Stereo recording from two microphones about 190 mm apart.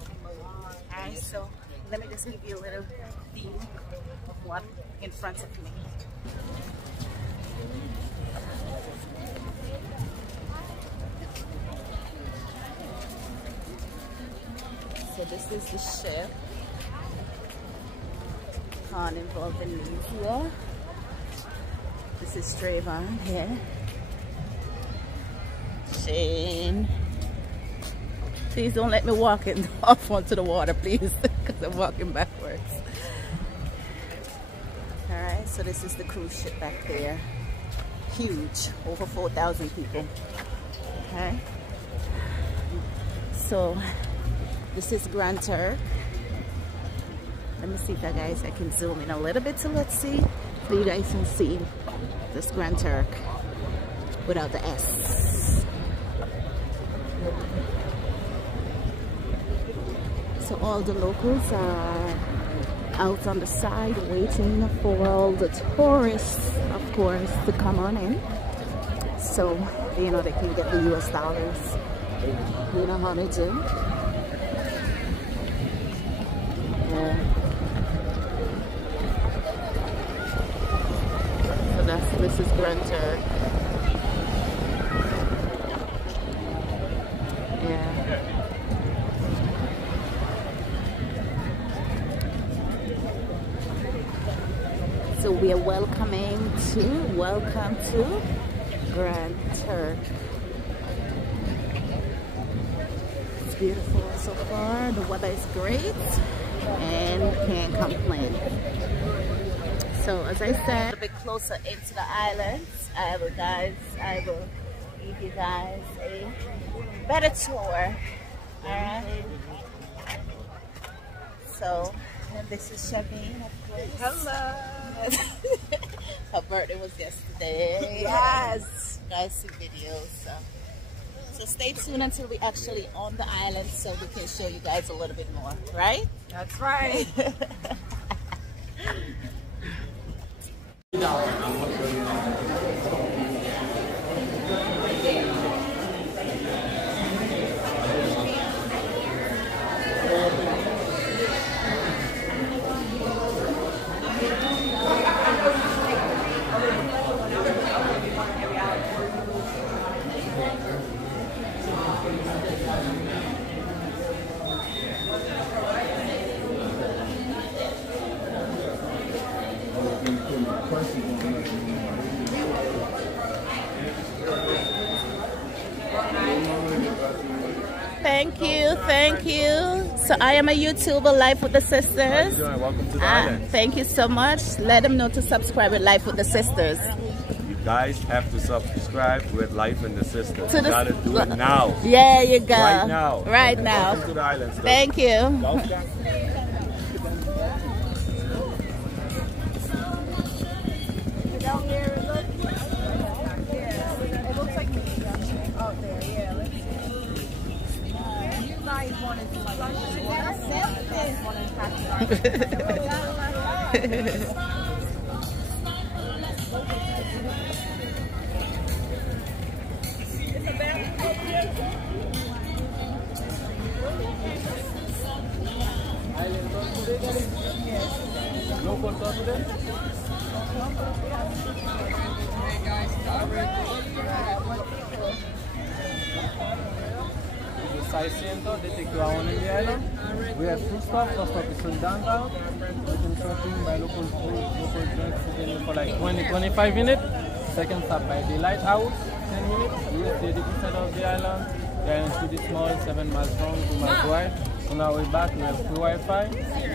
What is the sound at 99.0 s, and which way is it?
Speech, 10° left (ahead or behind).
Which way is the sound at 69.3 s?
15° left (ahead or behind).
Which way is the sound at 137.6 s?
10° left (ahead or behind).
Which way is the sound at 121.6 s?
5° left (ahead or behind).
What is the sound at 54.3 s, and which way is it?
Speech, 5° left (ahead or behind).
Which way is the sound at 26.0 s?
5° left (ahead or behind).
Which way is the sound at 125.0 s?
30° left (ahead or behind).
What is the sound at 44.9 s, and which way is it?
Speech, 20° left (ahead or behind).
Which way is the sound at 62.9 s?
5° left (ahead or behind).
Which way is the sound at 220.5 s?
55° right (ahead or behind).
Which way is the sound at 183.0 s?
5° right (ahead or behind).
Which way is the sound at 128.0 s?
15° right (ahead or behind).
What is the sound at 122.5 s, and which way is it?
Speech, 20° left (ahead or behind).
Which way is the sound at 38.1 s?
20° left (ahead or behind).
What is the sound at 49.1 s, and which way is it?
Speech, centre (ahead or behind).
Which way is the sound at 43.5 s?
10° left (ahead or behind).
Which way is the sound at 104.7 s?
10° left (ahead or behind).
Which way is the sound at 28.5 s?
5° left (ahead or behind).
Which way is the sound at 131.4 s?
30° left (ahead or behind).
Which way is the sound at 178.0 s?
Centre (ahead or behind).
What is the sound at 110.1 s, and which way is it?
Speech, 5° left (ahead or behind).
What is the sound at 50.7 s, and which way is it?
Speech, 5° left (ahead or behind).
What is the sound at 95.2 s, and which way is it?
Speech, 10° left (ahead or behind).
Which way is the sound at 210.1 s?
30° left (ahead or behind).